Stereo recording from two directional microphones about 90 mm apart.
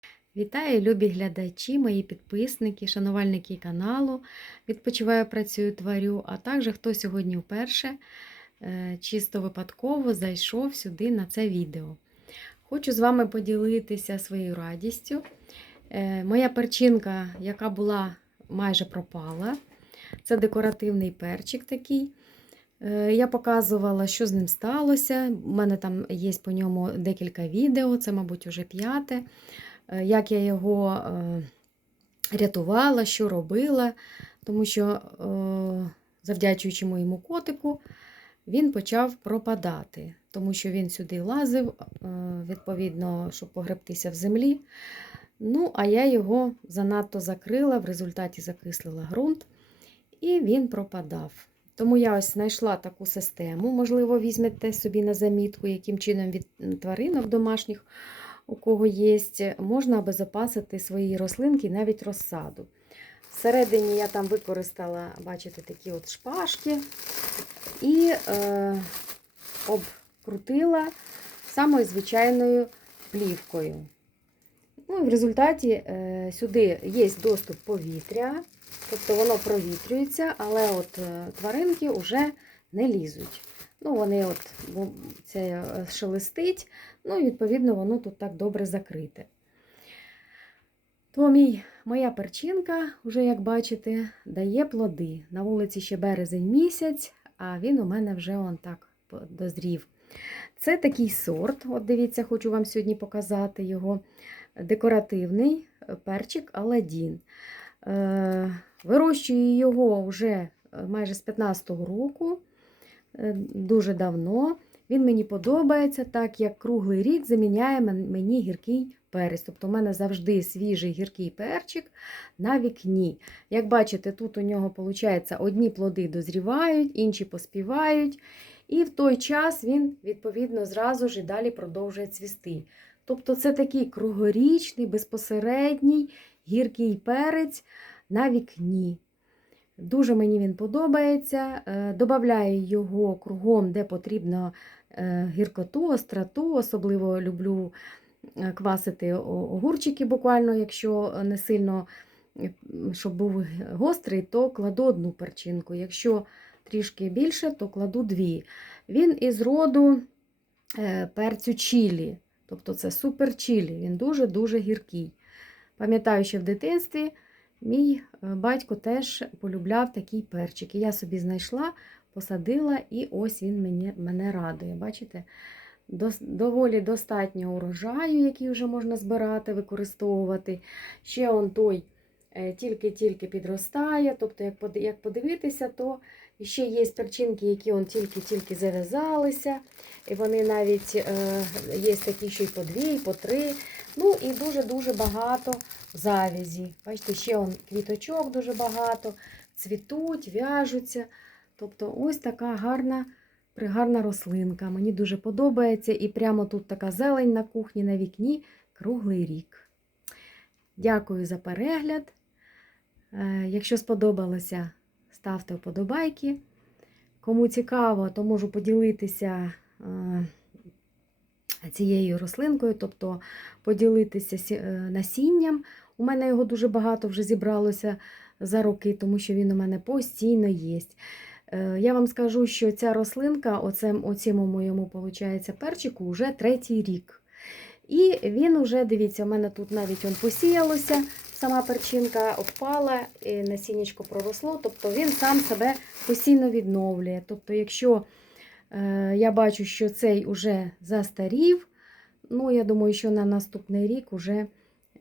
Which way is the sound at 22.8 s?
10° right (ahead or behind).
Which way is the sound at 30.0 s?
50° right (ahead or behind).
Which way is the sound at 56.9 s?
20° right (ahead or behind).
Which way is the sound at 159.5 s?
10° right (ahead or behind).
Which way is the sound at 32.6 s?
45° right (ahead or behind).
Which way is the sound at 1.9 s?
30° right (ahead or behind).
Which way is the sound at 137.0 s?
Centre (ahead or behind).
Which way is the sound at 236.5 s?
35° right (ahead or behind).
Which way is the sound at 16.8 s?
Centre (ahead or behind).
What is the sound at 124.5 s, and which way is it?
A woman's voice, centre (ahead or behind).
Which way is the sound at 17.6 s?
40° right (ahead or behind).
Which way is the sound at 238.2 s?
5° left (ahead or behind).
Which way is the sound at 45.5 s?
5° right (ahead or behind).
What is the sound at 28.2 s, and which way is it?
Speech, 35° right (ahead or behind).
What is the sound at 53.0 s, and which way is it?
Speech, 5° right (ahead or behind).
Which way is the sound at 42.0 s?
15° right (ahead or behind).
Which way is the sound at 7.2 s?
30° right (ahead or behind).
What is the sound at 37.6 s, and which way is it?
Speech, 35° right (ahead or behind).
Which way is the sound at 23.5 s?
5° right (ahead or behind).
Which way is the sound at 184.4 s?
20° right (ahead or behind).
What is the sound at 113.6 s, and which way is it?
Speech, centre (ahead or behind).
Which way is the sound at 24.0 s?
45° right (ahead or behind).